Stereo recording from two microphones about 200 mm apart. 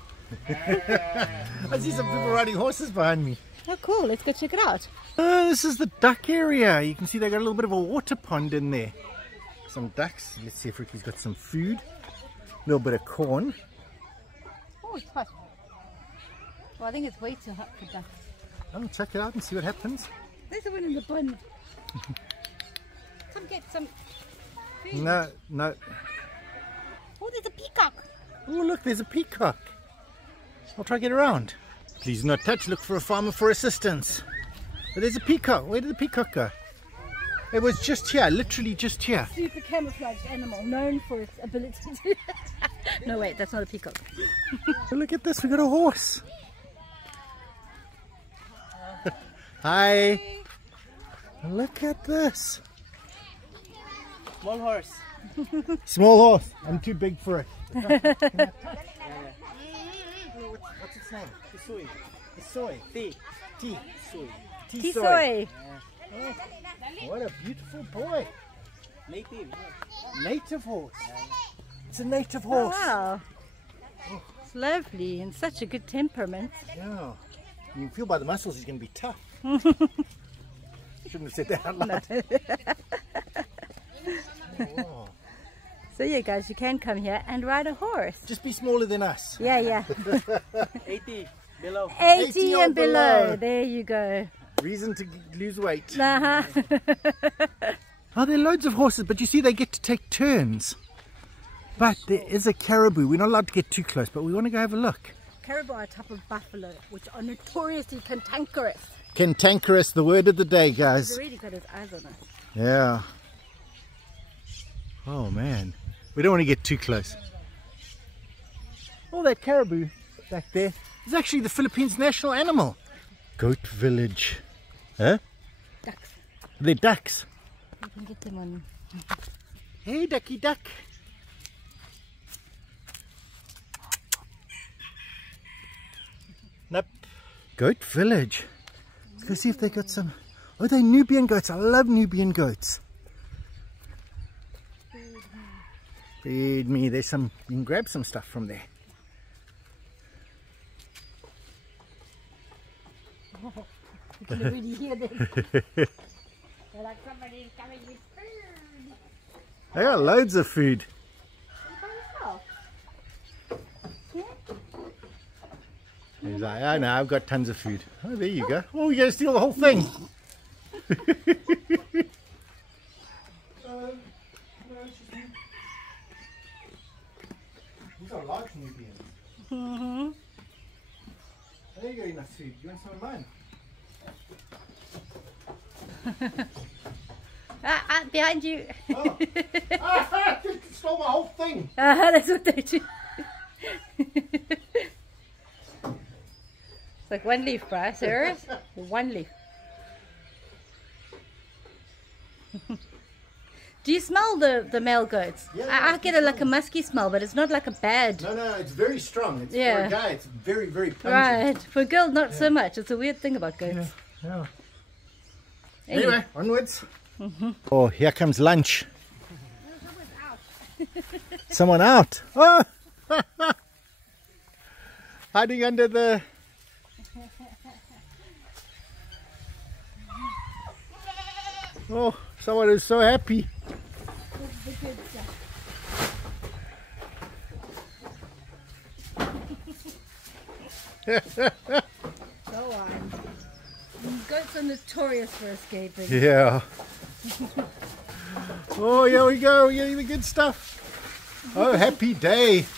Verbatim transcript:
I see some people riding horses behind me. Oh cool, let's go check it out. Uh, this is the duck area. You can see they got a little bit of a water pond in there. Some ducks. Let's see if Ricky's got some food. A little bit of corn. Oh, it's hot. Well, I think it's way too hot for ducks. I'll check it out and see what happens. There's the one in the bun. Come get some food. No, no. Oh, there's a peacock. Oh, look, there's a peacock. I'll try to get around. Please do not touch. Look for a farmer for assistance. But there's a peacock. Where did the peacock go? It was just here, literally just here. Super camouflaged animal, known for its ability to... No, wait, that's not a peacock. Look at this, we got a horse. Hi. Hi. Look at this. Small horse. Small horse. I'm too big for it. What's its name? Tisoi. Tisoi. T. T. Tisoi. Tisoi. Oh, what a beautiful boy. Native. Native horse. It's a native horse. Oh, wow. Oh. It's lovely and such a good temperament. Yeah. You can feel by the muscles he's going to be tough. Shouldn't have said that out loud. Oh. So yeah guys, you can come here and ride a horse. Just be smaller than us. Yeah, yeah. eighty below. eighty, eighty and below. below. There you go. Reason to lose weight. Uh-huh. Oh, there are loads of horses, but you see they get to take turns. But there is a caribou. We're not allowed to get too close, but we want to go have a look. Caribou are a type of buffalo, which are notoriously cantankerous. Cantankerous, the word of the day, guys. He's already got his eyes on us. Yeah. Oh, man. We don't want to get too close. Oh, that caribou back there is actually the Philippines' national animal. Goat village. Huh? Ducks. They're ducks. You can get them on. Hey, ducky duck. Nope. Goat village. Let's go see if they got some. Oh, they're Nubian goats. I love Nubian goats. Feed me. There's some. You can grab some stuff from there. Oh, you can already hear them. They're like somebody's coming with food. They got loads of food. Yeah. He's like, oh no, I've got tons of food. Oh, there you go. Oh, you're going to steal the whole thing. um, no, these are large Nubians. Mm-hmm. There you go, enough food. You want some of mine? ah, ah, behind you. Oh. Ah, you stole my whole thing. Ah, uh, that's what they do. It's like one leaf, bro. Serious? One leaf. Do you smell the, the male goats? Yeah, I, I get a, like a musky smell, but it's not like a bad. No, no, it's very strong. It's yeah. For a guy, it's very, very pungent. Right. For a girl, not yeah. so much. It's a weird thing about goats. Yeah. yeah. Anyway, anyway, onwards. Mm-hmm. Oh, here comes lunch. Someone out. Oh! Hiding under the... Oh, someone is so happy. The good stuff. Go on. Goats are notorious for escaping. Yeah. Oh, here we go. We're getting the good stuff. Oh, happy day.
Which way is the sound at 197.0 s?
5° left (ahead or behind).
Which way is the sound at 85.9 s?
10° right (ahead or behind).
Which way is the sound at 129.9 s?
5° left (ahead or behind).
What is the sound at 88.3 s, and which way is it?
Speech, 25° left (ahead or behind).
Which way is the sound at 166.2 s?
5° right (ahead or behind).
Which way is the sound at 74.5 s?
Centre (ahead or behind).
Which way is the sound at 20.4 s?
55° left (ahead or behind).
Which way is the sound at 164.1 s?
25° right (ahead or behind).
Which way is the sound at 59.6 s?
40° right (ahead or behind).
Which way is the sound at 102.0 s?
10° left (ahead or behind).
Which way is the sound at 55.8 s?
50° left (ahead or behind).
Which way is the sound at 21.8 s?
65° left (ahead or behind).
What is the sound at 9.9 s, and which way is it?
Speech, 5° left (ahead or behind).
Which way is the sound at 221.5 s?
15° left (ahead or behind).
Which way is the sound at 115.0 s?
Centre (ahead or behind).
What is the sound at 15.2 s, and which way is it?
Speech, 20° left (ahead or behind).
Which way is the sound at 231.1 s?
5° left (ahead or behind).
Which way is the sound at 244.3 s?
55° right (ahead or behind).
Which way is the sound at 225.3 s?
5° left (ahead or behind).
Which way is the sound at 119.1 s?
10° right (ahead or behind).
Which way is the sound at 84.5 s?
15° right (ahead or behind).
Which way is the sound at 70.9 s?
45° right (ahead or behind).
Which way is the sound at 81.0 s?
10° left (ahead or behind).